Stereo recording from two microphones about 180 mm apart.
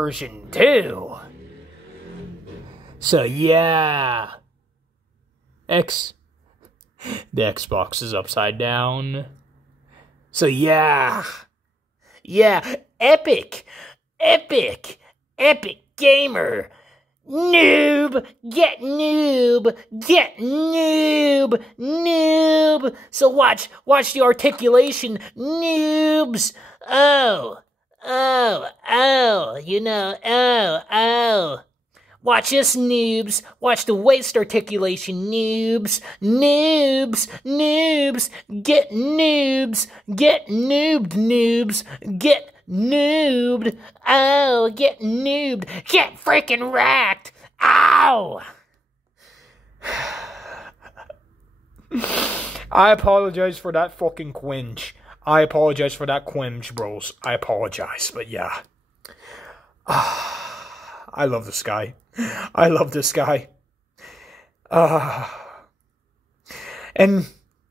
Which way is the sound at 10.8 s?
10° right (ahead or behind).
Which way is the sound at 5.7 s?
25° right (ahead or behind).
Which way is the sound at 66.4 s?
Centre (ahead or behind).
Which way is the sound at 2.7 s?
30° right (ahead or behind).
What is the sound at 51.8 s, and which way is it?
Sneeze, 5° left (ahead or behind).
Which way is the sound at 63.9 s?
Centre (ahead or behind).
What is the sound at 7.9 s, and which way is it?
Speech, 20° right (ahead or behind).